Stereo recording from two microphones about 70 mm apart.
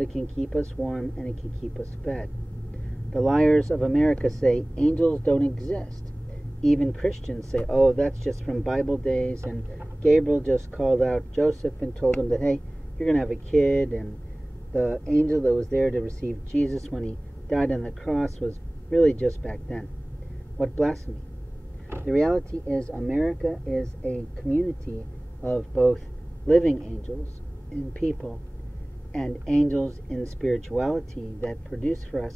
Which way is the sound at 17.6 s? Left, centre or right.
Centre.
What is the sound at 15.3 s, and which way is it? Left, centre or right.
Speech, right.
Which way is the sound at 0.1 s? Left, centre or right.
Centre.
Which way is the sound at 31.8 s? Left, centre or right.
Centre.